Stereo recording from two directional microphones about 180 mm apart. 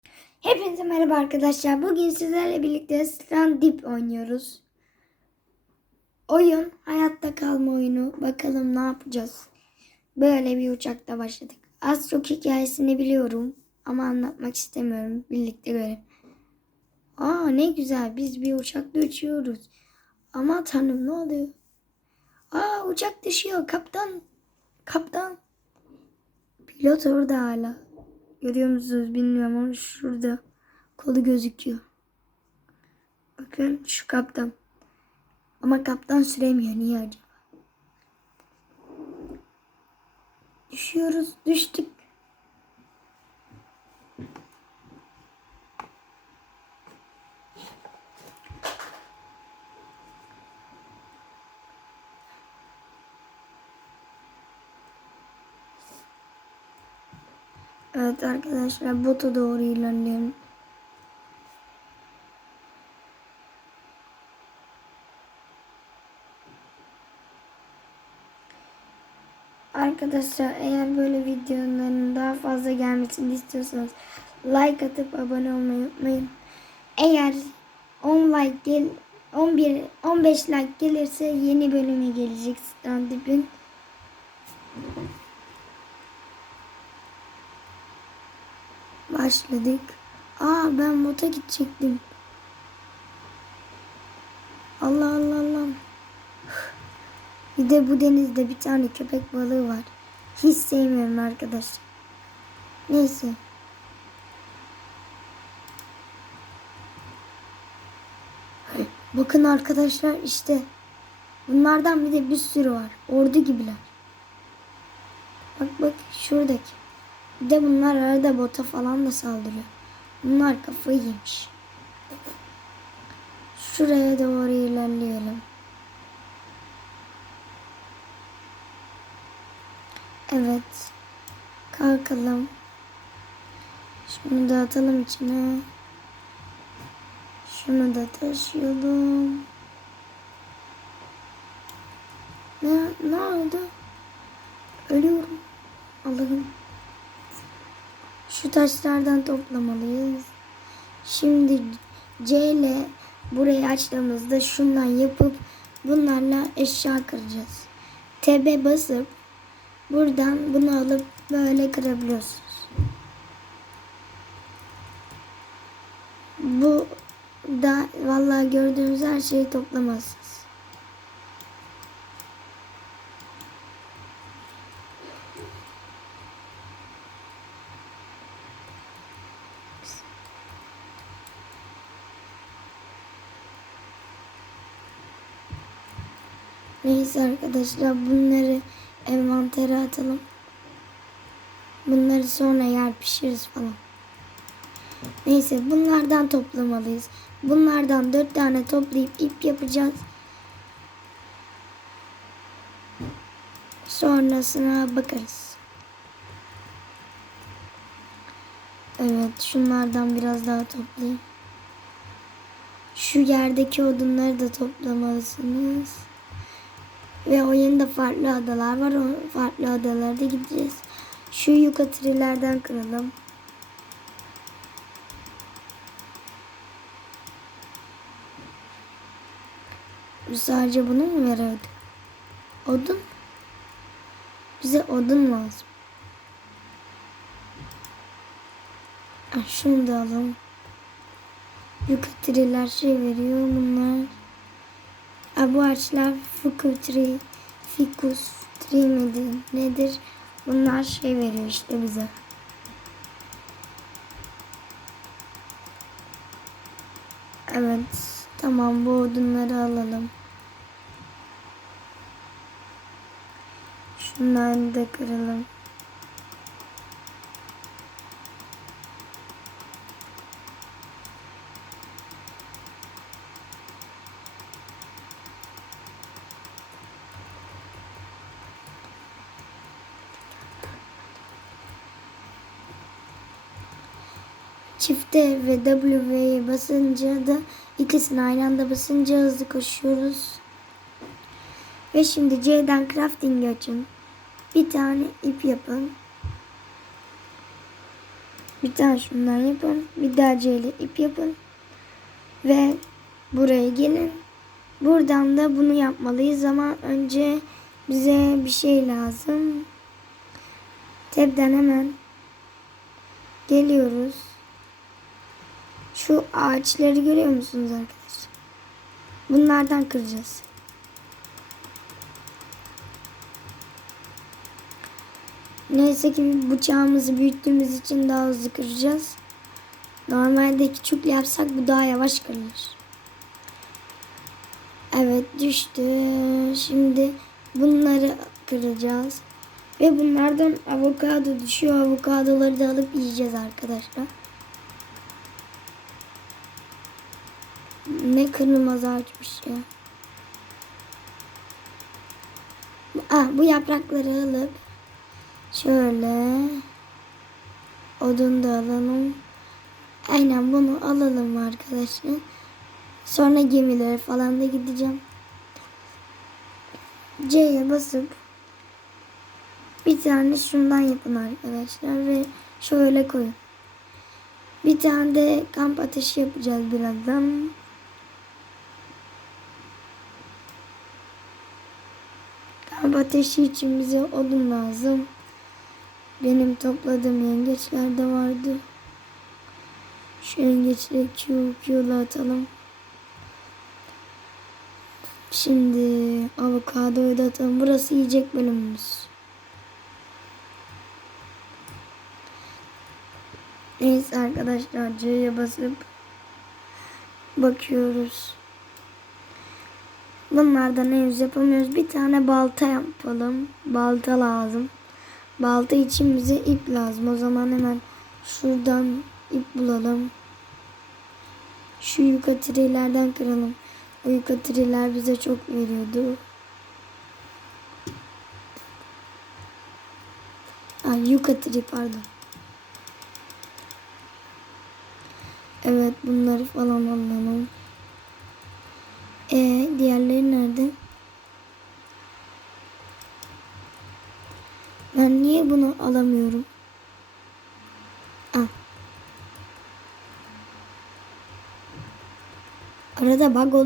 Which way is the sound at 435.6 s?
40° right (ahead or behind).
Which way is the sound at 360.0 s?
25° right (ahead or behind).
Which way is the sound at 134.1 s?
20° right (ahead or behind).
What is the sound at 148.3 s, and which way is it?
A woman's voice, 25° right (ahead or behind).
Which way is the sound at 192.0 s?
30° right (ahead or behind).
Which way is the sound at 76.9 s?
5° left (ahead or behind).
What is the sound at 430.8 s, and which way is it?
Speech, 30° right (ahead or behind).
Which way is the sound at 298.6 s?
10° left (ahead or behind).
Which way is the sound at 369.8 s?
10° right (ahead or behind).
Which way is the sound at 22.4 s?
Centre (ahead or behind).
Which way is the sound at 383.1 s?
20° right (ahead or behind).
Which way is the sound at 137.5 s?
15° right (ahead or behind).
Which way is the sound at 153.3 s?
5° right (ahead or behind).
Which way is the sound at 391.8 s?
25° right (ahead or behind).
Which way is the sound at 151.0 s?
20° right (ahead or behind).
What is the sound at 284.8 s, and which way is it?
A child's voice, 25° right (ahead or behind).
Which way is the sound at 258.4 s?
25° right (ahead or behind).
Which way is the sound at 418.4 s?
30° right (ahead or behind).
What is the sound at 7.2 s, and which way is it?
Speech, 35° right (ahead or behind).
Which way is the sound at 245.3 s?
35° right (ahead or behind).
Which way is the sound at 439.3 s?
40° right (ahead or behind).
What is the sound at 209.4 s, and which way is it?
Speech, 25° right (ahead or behind).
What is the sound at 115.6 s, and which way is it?
Speech, 25° right (ahead or behind).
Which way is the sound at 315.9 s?
15° right (ahead or behind).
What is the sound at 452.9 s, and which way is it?
A woman's voice, 40° right (ahead or behind).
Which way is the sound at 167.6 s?
20° right (ahead or behind).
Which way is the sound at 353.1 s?
25° right (ahead or behind).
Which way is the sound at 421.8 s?
35° right (ahead or behind).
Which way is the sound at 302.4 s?
5° left (ahead or behind).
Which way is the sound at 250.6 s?
Centre (ahead or behind).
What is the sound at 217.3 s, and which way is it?
Speech, 30° right (ahead or behind).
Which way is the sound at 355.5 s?
25° right (ahead or behind).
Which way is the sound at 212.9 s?
35° right (ahead or behind).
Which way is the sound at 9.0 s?
Centre (ahead or behind).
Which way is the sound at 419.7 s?
25° right (ahead or behind).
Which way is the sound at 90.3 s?
15° right (ahead or behind).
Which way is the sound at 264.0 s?
10° right (ahead or behind).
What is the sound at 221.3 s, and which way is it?
Speech, 30° right (ahead or behind).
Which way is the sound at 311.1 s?
10° right (ahead or behind).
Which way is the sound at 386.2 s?
25° right (ahead or behind).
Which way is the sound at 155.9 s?
35° right (ahead or behind).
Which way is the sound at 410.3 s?
10° right (ahead or behind).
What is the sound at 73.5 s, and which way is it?
A woman's voice, 10° right (ahead or behind).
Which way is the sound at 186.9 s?
30° right (ahead or behind).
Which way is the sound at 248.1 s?
20° right (ahead or behind).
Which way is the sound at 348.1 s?
30° right (ahead or behind).